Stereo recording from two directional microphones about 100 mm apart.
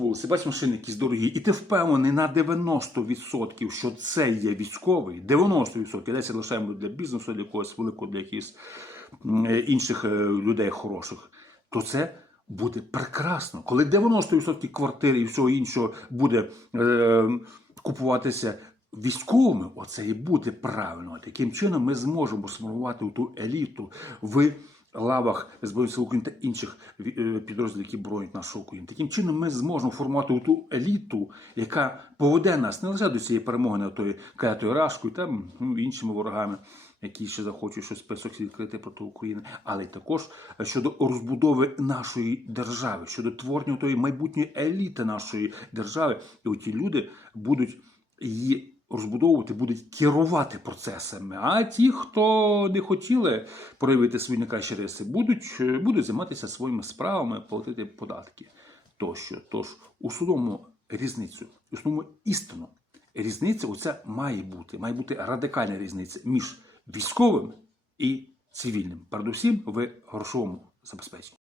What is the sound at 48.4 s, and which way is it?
Speech, 30° right (ahead or behind).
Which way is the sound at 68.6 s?
30° right (ahead or behind).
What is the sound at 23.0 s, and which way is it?
Speech, 35° right (ahead or behind).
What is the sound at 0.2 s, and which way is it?
Speech, 35° right (ahead or behind).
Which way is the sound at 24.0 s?
30° right (ahead or behind).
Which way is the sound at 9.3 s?
30° right (ahead or behind).